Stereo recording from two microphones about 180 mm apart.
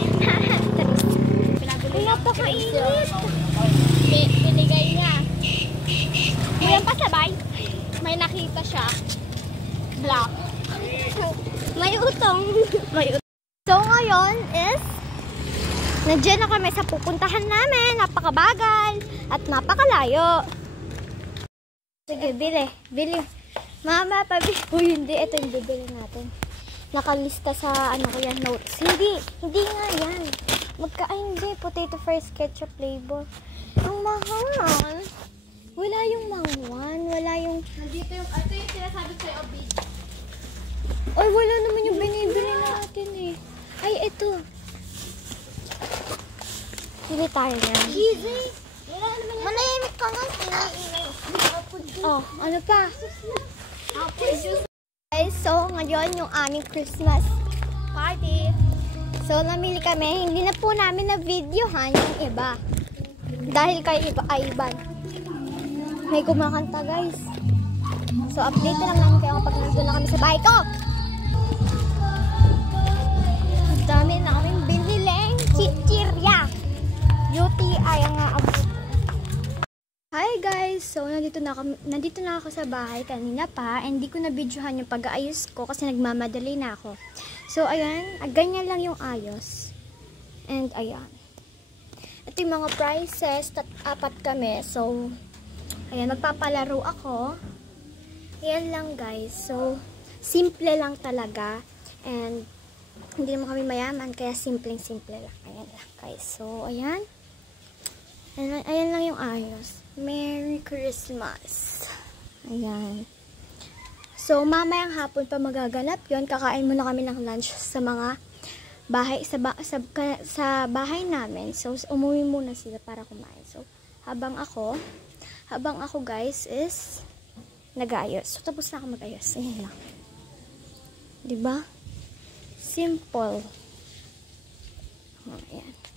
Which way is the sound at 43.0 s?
45° left (ahead or behind).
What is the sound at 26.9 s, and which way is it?
Speech, 25° left (ahead or behind).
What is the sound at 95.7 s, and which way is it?
A woman's voice, 10° left (ahead or behind).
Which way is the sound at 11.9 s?
15° left (ahead or behind).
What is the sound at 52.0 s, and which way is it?
Speech, 45° left (ahead or behind).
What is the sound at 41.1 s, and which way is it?
Speech, 60° left (ahead or behind).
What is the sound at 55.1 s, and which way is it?
Speech, 5° left (ahead or behind).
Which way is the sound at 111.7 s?
20° right (ahead or behind).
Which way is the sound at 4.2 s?
20° left (ahead or behind).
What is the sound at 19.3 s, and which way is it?
Speech, 15° left (ahead or behind).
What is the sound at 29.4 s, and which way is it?
Speech, 10° left (ahead or behind).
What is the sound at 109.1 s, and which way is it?
A woman's voice, 5° left (ahead or behind).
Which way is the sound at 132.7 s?
5° left (ahead or behind).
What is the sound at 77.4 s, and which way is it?
Speech, 10° right (ahead or behind).